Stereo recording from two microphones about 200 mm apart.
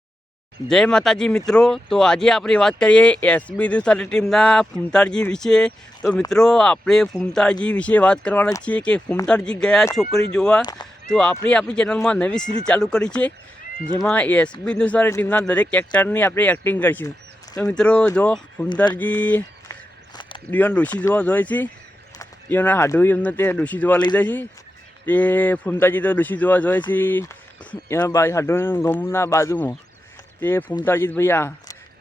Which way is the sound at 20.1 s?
25° left (ahead or behind).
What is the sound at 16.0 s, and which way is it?
Speech, 10° left (ahead or behind).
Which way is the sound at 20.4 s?
5° left (ahead or behind).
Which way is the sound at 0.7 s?
5° left (ahead or behind).